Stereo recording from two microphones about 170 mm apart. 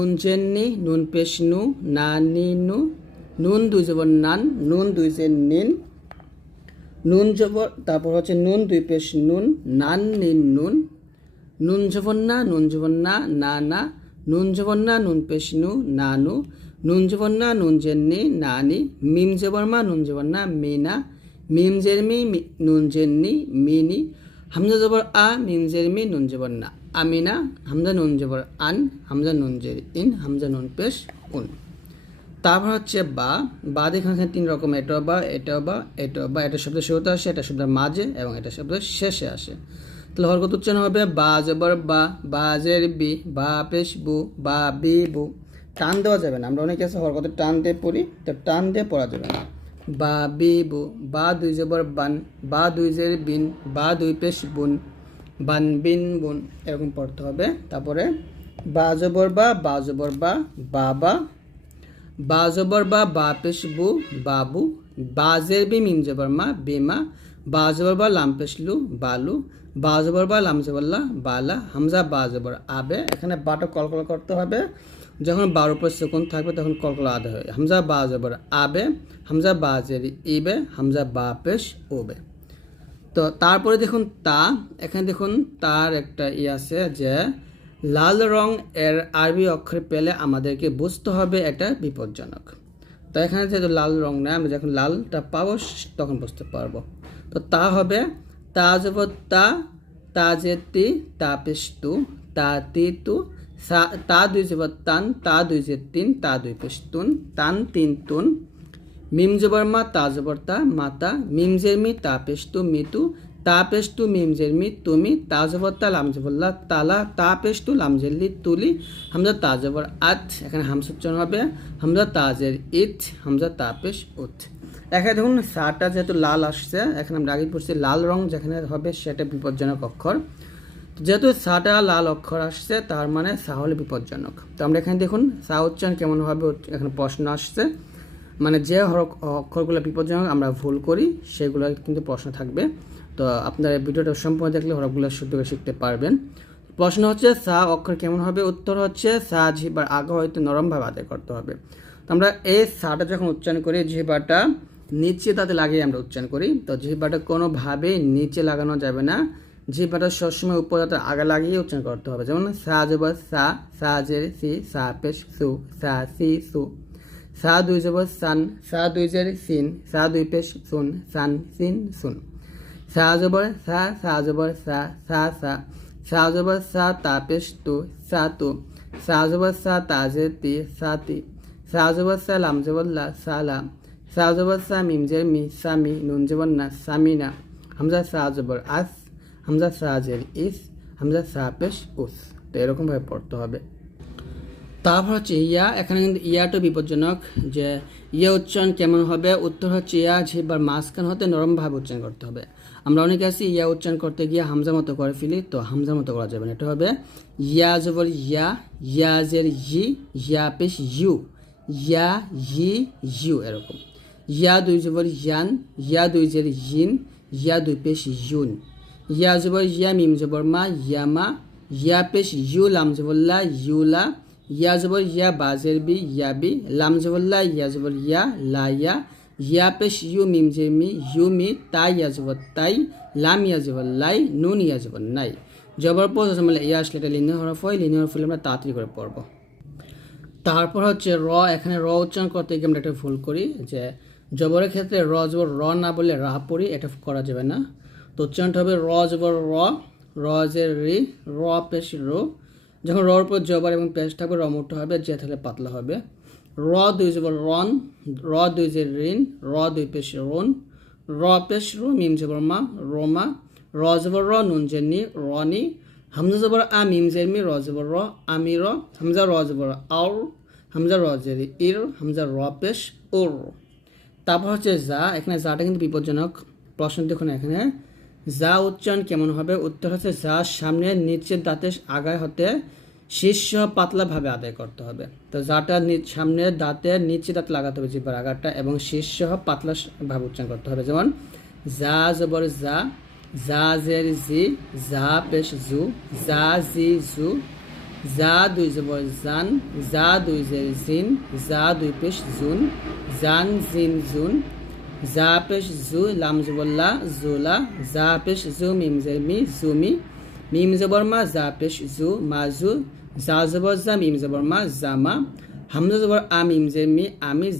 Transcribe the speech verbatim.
নুন জেননি নুন পেশ নু না নি নু নুন দুই জবর নান নুন দুই জেন নিন নুন জবর তারপর হচ্ছে নুন দুই পেশ নুন নান নিন নুন নুন জবর না নুন জবর না না না নুন জবর না নুন পেশ নু না নু নুন জবর না নুন জেন নি না নি মিম জবর মা নুন জবর না মি না মিম জের মি নুন জেন নি মি নি হামজা জবর আ মিম জের মি নুন জবর না আমিনা হামজা নুন জবর আন হামজা নুন জের ইন হামজা নুন পেশ উন তারপর হচ্ছে বা বা দেখেন তিন রকম এটাও বা এটাও বা এটাও বা এটা শব্দের শুরুতে আসে এটা শব্দের মাঝে এবং এটা শব্দের শেষে আসে তাহলে হরকত উচ্চারণ হবে বা জবর বা বা জের বি বা পেশ বু বা বি বু টান দেওয়া যাবে না আমরা অনেকে আছে হরকতে টান দিয়ে পড়ি তো টান দিয়ে পড়া যাবে না বা বি বু বা দুই জবর বান বা দুই জের বিন বা দুই পেশ বুন বান বিন বুন এরকম পড়তে হবে তারপরে বা জবর বা বা জবর বা বাবা বা জবর বা বা পেশ বু বাবু বা জের বি মিম জবর মা বেমা বা জবর বা লাম পেশ লু বালু বা জবর বা লাম জবরলা বালা হামজা বা জবর আবে এখানে বাটা কলকলা করতে হবে যখন বারো উপর সুকুন থাকবে তখন কলকলা আদা হয় হামজা বা জবর আবে হামজা বা জের ইবে হামজা বা পেশ ওবে তো তারপরে দেখুন তা এখানে দেখুন তার একটা ই আছে যে লাল রং এর আরবি অক্ষর পেলে আমাদেরকে বুঝতে হবে এটা বিপজ্জনক তো এখানে যেহেতু লাল রং না আমরা যখন লালটা পাবো তখন বুঝতে পারবো তো তা হবে তা জবর তা তা জেতি তা পেশ তু তা তি তু তা দুই জবর তান তা দুই জে তিন তা দুই পেশ তুন তান তিন তুন মিম জবর মা তা জবর তা মাতা মিম জের মি তা পেশ তু মিতু তা পেশ তু মিম জের মি তুমি তা জবর তা লাম জবরলা তালা তা পেশ তু লাম জেরলি তুলি হামজা তা জবর আত এখানে হামস উচ্চারণ হবে হামজা তাজের ইত হামজা তা পেশ উত এখানে দেখুন সাটা যেহেতু লাল আসছে এখানে আমরা আগে পড়ছি লাল রং যেখানে হবে সেটা বিপজ্জনক অক্ষর যেহেতু সাটা লাল অক্ষর আসছে তার মানে সা হলে বিপজ্জনক তো আমরা এখানে দেখুন সা উচ্চারণ কেমন হবে এখানে প্রশ্ন আসছে মানে যে অক্ষরগুলো বিপজ্জনক আমরা ভুল করি সেগুলো কিন্তু প্রশ্ন থাকবে তো আপনারা ভিডিওটা সম্পূর্ণ দেখলে হরফগুলো শুদ্ধ করে শিখতে পারবেন প্রশ্ন হচ্ছে সা অক্ষর কেমন হবে উত্তর হচ্ছে সা জিহ্বার আগে হয়তো নরমভাবে আদায় করতে হবে তো আমরা এই সাটা যখন উচ্চারণ করি জিহ্বাটা নিচে তাতে লাগিয়ে আমরা উচ্চারণ করি তো জিহ্বাটা কোনোভাবেই নিচে লাগানো যাবে না জিহ্বাটা সবসময় উপর তাতে আগে লাগিয়ে উচ্চারণ করতে হবে যেমন সা জবর সা সা জের সি সা পেশ সু সা সি সু সাত দুই জবর সান, সাত দুই জের সিন, সাত দুই পেশ সুন, সান সিন সুন। সা জবর সা, সা জবর সা, সা সা। সা জবর সা তা পেশ তু, সা তু। সা জবর সা তা জের তি, সা তি। সা জবর সা লাম জবর লা, সা লা। সা জবর সা মিম জের মি, সা মি। নুন জবর না, সামিনা। হামজা সা জবর আস, হামজা সা জের ইস, হামজা সা পেশ উস। তো এরকমভাবে পড়তে হবে। তারপর হচ্ছে ইয়া, এখানে কিন্তু ইয়াটা বিপজ্জনক, যে ইয়া উচ্চারণ কেমন হবে? উত্তর হচ্ছে ইয়া জিহ্বার মাঝখান হতে নরমভাবে উচ্চারণ করতে হবে। আমরা অনেকে আছি ইয়া উচ্চারণ করতে গিয়ে হামজা মতো করে ফেলি, তো হামজা মতো করা যাবে না। এটা হবে ইয়া জবর ইয়া, ইয়া জের ই, ইয়া পেশ ইউ, ইয়া ই ইউ এরকম। ইয়া দুই জবর ইয়ান, ইয়া দুই জের ইন, ইয়া দুই পেশ ইউন। ইয়া জবর ইয়া মিম জবর মা, ইয়ামা। ইয়া পেশ ইউ লাম জবর লা, ইউলা। ইয়া জবর ইয়া বাজের বি, ইয়াবি। লাম জবর লা, ইয়া জবর ইয়া, লাইয়া। ইয়া পেশ ইউ মিম জের মি, ইউমি। তাই ইয়া জবর তাই, লাম ইয়া জবর লাই, নুন ইয়া জবর নাই। জবর পর মানে ইয়া আসলে এটা লিঙ্গ হরফ হয়, লিঙ্গ হরফ হলে আমরা তাড়াতাড়ি করে পড়বো। তারপর হচ্ছে র, এখানে র উচ্চারণ করতে গিয়ে আমরা একটা ভুল করি, যে জবরের ক্ষেত্রে র জবর র না বলে রা পড়ি, এটা করা যাবে না। তো উচ্চারণটা হবে র জবর র, র জের রি, র পেশ রো। যখন রর পর জবর এবং পেশ থাকবে র মোটা হবে, যে তাহলে পাতলা হবে। র দুই জবর রন, র দুই জের রিন, র দুই পেশ রোন। র পেশ রো মিম জবর মা, রোমা। র জবর র নুন জের নি, রনি। হামজা জবর আ মিম জের মি, র জবর র, আমি র। হামজা র জবর আউর, হামজা র জের ইর, হামজা র পেশ ওর। তারপর হচ্ছে যা, এখানে যাটা কিন্তু বিপজ্জনক। প্রশ্ন দেখুন এখানে যা উচ্চারণ কেমন হবে? উত্তর হচ্ছে যা সামনে নিচের দাঁতের আগায় হতে শীর্ষ পাতলাভাবে আদায় করতে হবে। তো যাটা সামনের দাঁতের নিচে দাঁত লাগাতে হবে জিহ্বার আগারটা, এবং শীর্ষ পাতলাভাবে উচ্চারণ করতে হবে। যেমন যা জবর যা, যা জের জি, যা পেশ জু, যা জি জু। যা দুই জবর জান, যা দুই জের জিন, যা দুই পেশ জুন, জান জিন জুন। যা পেশ জু লাম জবর লা, জুলা। যা পেশ জু মিম জের মি, জুমি। মিম জবর মা, যা পেশ জু, মাজু। যা জবর যা মিম জবর মা, জামা। হামজা জবর আ মিম জের মি, আমি।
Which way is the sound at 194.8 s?
30° left (ahead or behind).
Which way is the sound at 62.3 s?
30° left (ahead or behind).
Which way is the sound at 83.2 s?
20° left (ahead or behind).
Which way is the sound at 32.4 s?
30° left (ahead or behind).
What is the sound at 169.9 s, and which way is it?
Speech, 15° left (ahead or behind).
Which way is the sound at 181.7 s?
20° left (ahead or behind).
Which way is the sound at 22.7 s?
25° left (ahead or behind).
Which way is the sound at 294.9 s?
35° left (ahead or behind).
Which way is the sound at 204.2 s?
30° left (ahead or behind).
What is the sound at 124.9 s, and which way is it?
Speech, 15° left (ahead or behind).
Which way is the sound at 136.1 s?
20° left (ahead or behind).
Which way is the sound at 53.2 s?
30° left (ahead or behind).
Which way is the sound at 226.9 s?
25° left (ahead or behind).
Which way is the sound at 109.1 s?
30° left (ahead or behind).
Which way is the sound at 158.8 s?
20° left (ahead or behind).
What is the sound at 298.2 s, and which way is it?
Speech, 35° left (ahead or behind).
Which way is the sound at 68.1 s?
35° left (ahead or behind).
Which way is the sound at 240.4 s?
35° left (ahead or behind).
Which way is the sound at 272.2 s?
45° left (ahead or behind).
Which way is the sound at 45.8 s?
20° left (ahead or behind).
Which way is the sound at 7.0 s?
30° left (ahead or behind).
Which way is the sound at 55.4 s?
40° left (ahead or behind).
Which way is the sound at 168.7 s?
Centre (ahead or behind).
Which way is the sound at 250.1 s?
35° left (ahead or behind).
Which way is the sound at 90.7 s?
35° left (ahead or behind).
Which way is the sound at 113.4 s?
30° left (ahead or behind).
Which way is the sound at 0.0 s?
20° left (ahead or behind).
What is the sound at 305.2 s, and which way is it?
Speech, 35° left (ahead or behind).